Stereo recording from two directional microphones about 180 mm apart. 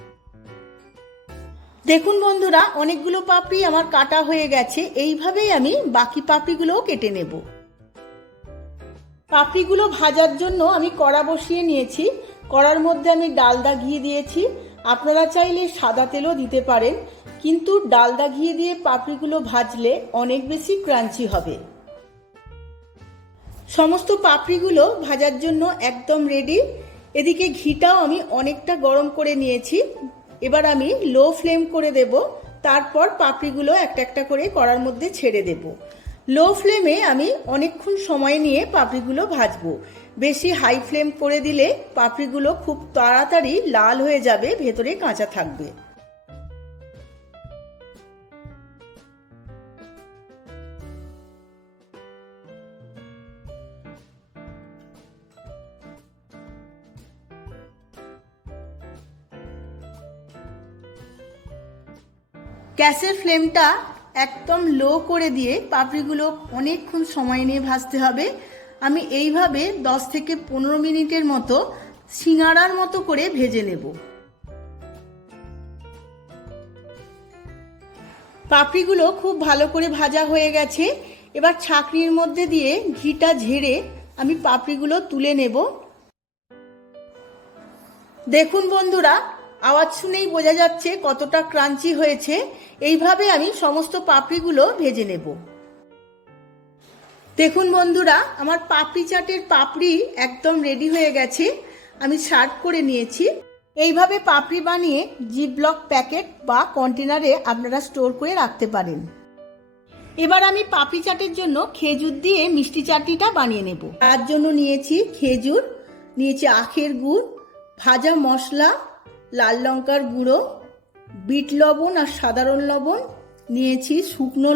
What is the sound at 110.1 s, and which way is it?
A woman's voice, 35° left (ahead or behind).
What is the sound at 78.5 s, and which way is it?
A woman's voice, 45° left (ahead or behind).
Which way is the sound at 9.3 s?
30° left (ahead or behind).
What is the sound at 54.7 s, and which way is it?
Music, centre (ahead or behind).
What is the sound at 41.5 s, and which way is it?
A woman's voice, 40° left (ahead or behind).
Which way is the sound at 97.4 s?
50° left (ahead or behind).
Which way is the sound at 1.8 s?
40° left (ahead or behind).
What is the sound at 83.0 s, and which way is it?
A woman's voice, 45° left (ahead or behind).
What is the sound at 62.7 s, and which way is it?
A woman's voice, 50° left (ahead or behind).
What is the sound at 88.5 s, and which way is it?
A woman's voice, 45° left (ahead or behind).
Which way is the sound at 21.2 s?
35° left (ahead or behind).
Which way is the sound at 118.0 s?
45° left (ahead or behind).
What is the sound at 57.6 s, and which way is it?
Music, centre (ahead or behind).